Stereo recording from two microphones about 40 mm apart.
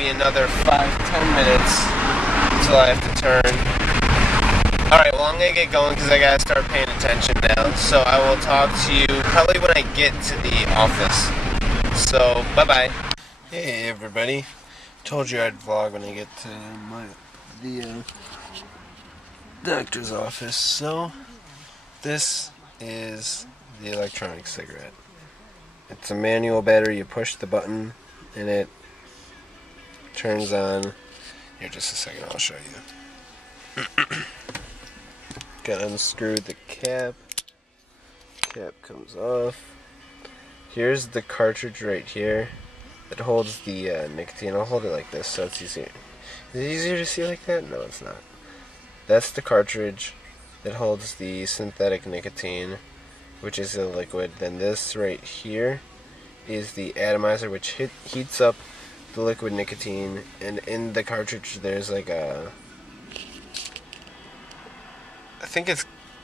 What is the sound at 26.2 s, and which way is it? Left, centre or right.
Speech, centre.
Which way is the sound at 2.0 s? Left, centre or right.
Right.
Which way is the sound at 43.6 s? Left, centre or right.
Centre.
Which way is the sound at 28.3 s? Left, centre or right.
Centre.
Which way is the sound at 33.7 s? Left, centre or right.
Centre.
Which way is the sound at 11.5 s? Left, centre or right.
Centre.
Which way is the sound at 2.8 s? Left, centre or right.
Centre.